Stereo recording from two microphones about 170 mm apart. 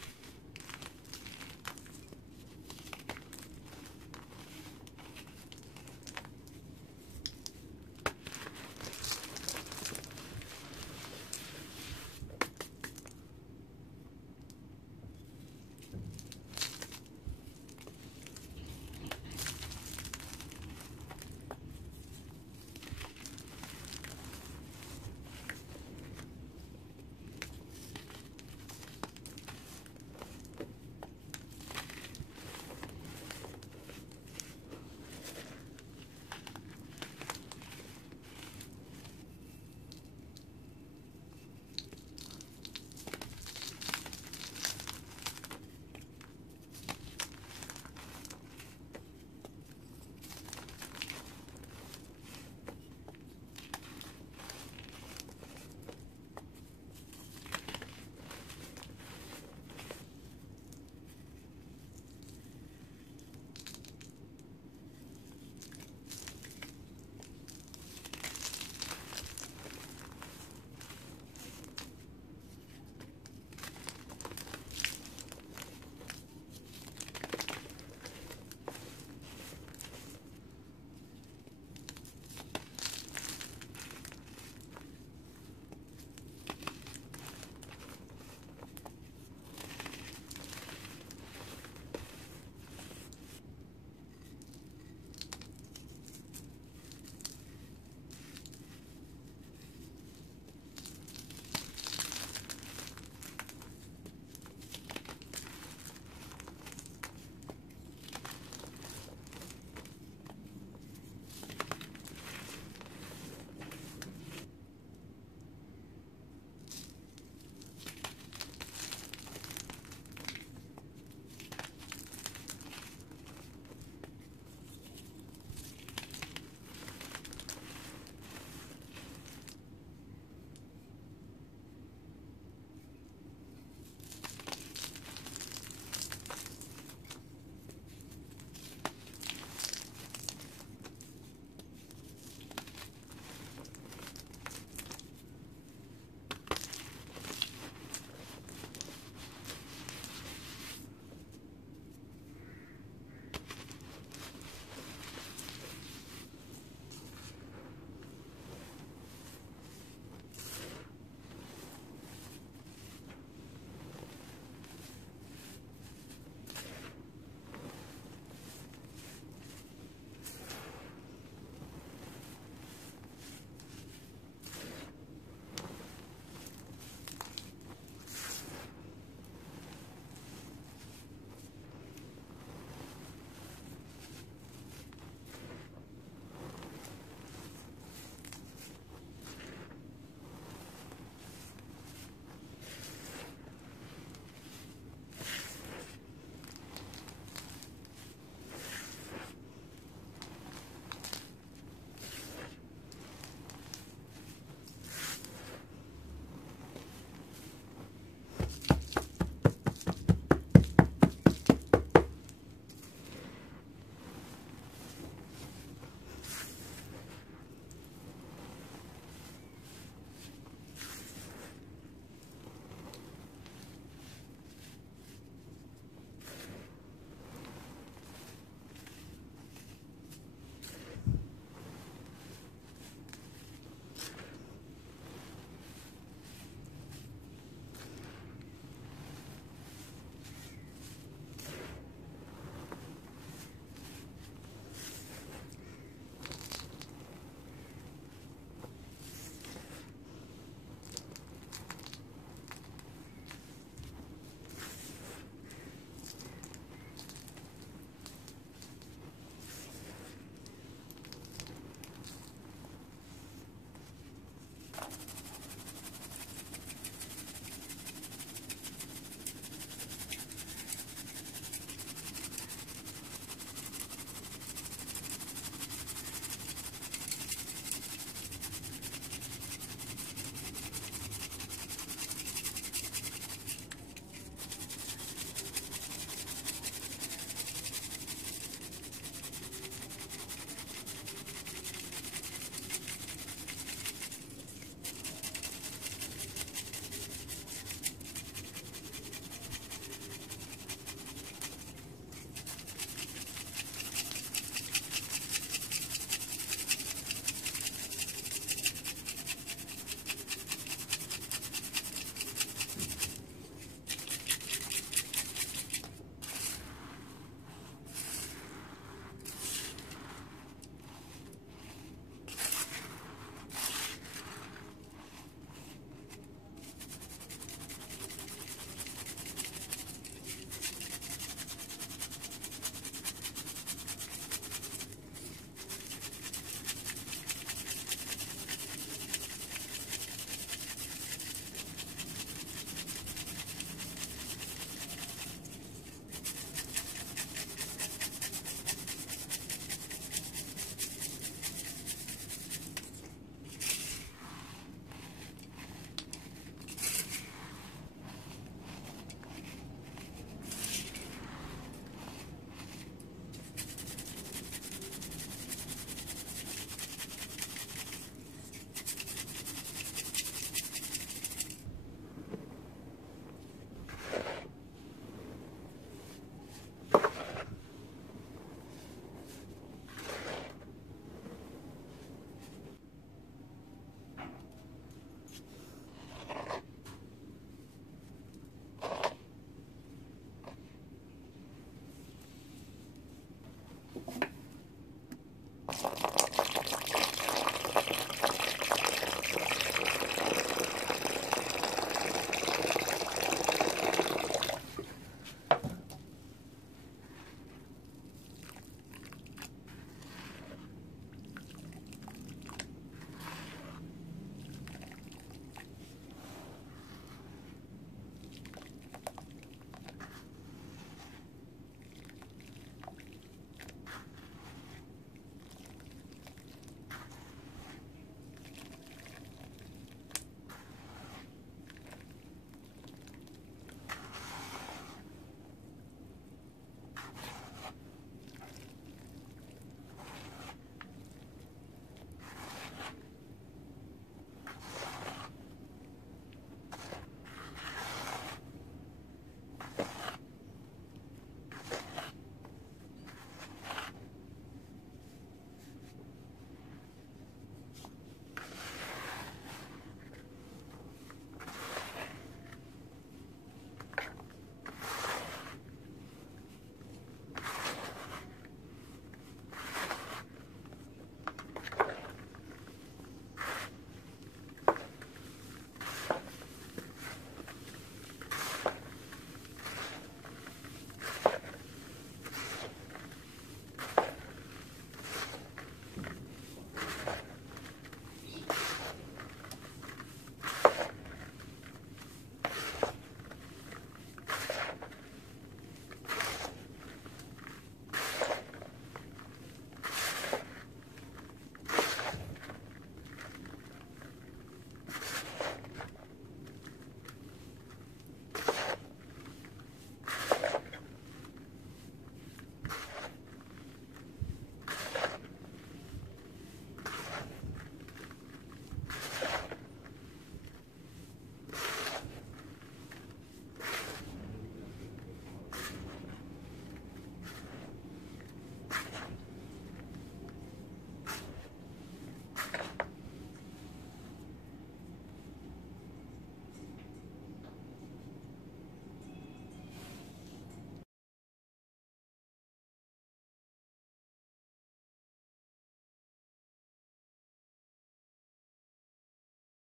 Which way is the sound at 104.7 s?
Centre (ahead or behind).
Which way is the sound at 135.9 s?
Centre (ahead or behind).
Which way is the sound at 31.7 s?
5° right (ahead or behind).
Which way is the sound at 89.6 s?
5° right (ahead or behind).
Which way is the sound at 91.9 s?
5° right (ahead or behind).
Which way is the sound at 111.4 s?
5° right (ahead or behind).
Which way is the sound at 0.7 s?
5° right (ahead or behind).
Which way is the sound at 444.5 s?
15° right (ahead or behind).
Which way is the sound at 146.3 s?
5° right (ahead or behind).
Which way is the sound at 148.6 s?
Centre (ahead or behind).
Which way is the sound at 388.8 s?
5° right (ahead or behind).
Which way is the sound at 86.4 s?
5° right (ahead or behind).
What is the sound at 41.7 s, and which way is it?
Tearing, 5° right (ahead or behind).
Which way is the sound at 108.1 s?
5° right (ahead or behind).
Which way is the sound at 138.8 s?
5° right (ahead or behind).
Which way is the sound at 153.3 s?
5° right (ahead or behind).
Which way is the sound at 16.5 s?
5° right (ahead or behind).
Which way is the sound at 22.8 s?
5° right (ahead or behind).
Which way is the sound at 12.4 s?
5° right (ahead or behind).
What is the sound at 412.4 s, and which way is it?
Biting, 10° right (ahead or behind).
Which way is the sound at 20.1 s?
Centre (ahead or behind).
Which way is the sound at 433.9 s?
15° right (ahead or behind).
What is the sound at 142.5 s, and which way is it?
Crumpling, centre (ahead or behind).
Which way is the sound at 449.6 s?
15° right (ahead or behind).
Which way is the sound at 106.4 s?
Centre (ahead or behind).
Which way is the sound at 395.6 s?
5° right (ahead or behind).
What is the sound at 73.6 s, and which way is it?
Crumpling, 5° right (ahead or behind).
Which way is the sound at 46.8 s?
5° right (ahead or behind).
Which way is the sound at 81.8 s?
5° right (ahead or behind).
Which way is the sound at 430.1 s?
Centre (ahead or behind).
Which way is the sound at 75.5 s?
Centre (ahead or behind).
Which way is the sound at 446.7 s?
15° right (ahead or behind).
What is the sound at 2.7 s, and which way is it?
Crumpling, centre (ahead or behind).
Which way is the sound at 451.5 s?
15° right (ahead or behind).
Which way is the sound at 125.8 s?
5° right (ahead or behind).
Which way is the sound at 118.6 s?
5° right (ahead or behind).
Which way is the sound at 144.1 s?
Centre (ahead or behind).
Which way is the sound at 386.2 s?
5° right (ahead or behind).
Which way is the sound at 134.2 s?
5° right (ahead or behind).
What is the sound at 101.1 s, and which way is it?
Crumpling, 5° right (ahead or behind).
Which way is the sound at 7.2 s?
15° right (ahead or behind).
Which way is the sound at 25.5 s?
10° right (ahead or behind).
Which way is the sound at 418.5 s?
5° right (ahead or behind).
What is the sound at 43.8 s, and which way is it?
Crumpling, 5° right (ahead or behind).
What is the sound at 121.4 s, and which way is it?
Crumpling, centre (ahead or behind).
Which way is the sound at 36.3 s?
5° right (ahead or behind).